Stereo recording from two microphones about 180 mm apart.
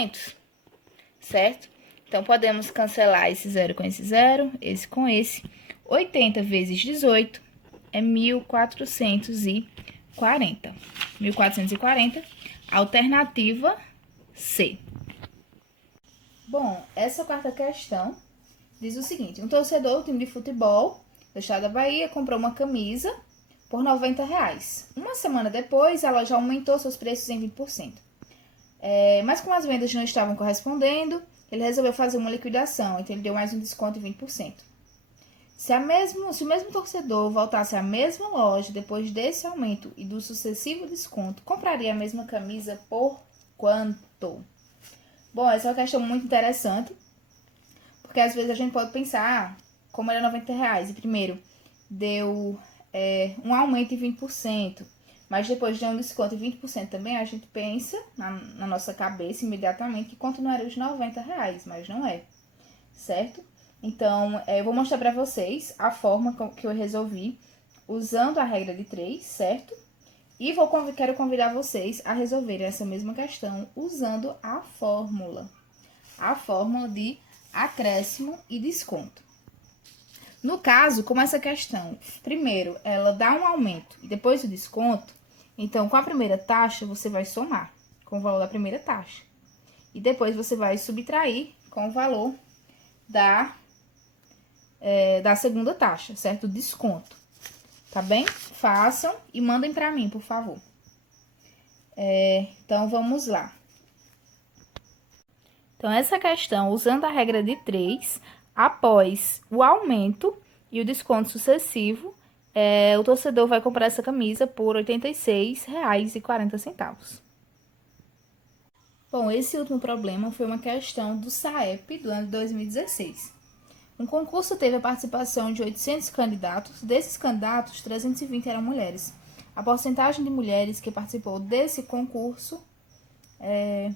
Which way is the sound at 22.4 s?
45° left (ahead or behind).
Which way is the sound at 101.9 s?
45° left (ahead or behind).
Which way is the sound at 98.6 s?
45° left (ahead or behind).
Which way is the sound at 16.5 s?
40° left (ahead or behind).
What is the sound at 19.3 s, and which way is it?
Speech, 45° left (ahead or behind).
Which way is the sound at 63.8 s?
35° left (ahead or behind).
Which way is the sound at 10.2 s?
55° left (ahead or behind).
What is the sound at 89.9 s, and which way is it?
Speech, 35° left (ahead or behind).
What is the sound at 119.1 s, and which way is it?
A woman's voice, 35° left (ahead or behind).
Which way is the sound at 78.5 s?
45° left (ahead or behind).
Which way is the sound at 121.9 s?
55° left (ahead or behind).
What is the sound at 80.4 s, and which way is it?
A woman's voice, 50° left (ahead or behind).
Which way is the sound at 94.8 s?
35° left (ahead or behind).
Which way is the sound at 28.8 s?
50° left (ahead or behind).